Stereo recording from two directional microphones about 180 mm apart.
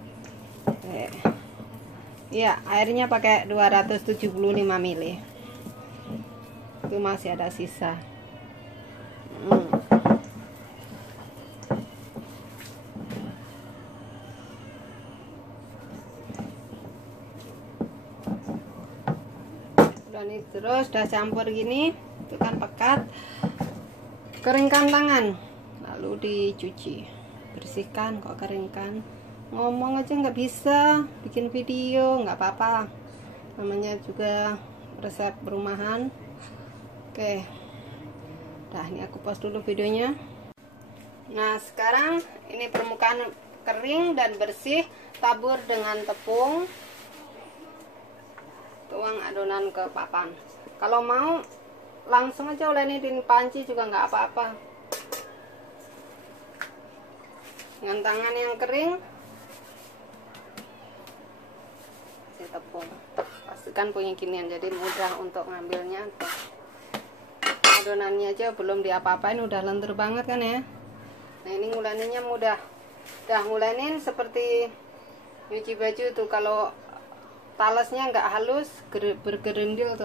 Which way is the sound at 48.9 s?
35° right (ahead or behind).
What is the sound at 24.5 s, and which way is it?
Speech, 30° right (ahead or behind).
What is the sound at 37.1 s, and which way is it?
Speech, 40° right (ahead or behind).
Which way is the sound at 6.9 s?
40° right (ahead or behind).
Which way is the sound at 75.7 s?
20° right (ahead or behind).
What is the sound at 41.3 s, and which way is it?
A woman's voice, 45° right (ahead or behind).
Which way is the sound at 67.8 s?
25° right (ahead or behind).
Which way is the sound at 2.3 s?
35° right (ahead or behind).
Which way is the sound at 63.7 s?
25° right (ahead or behind).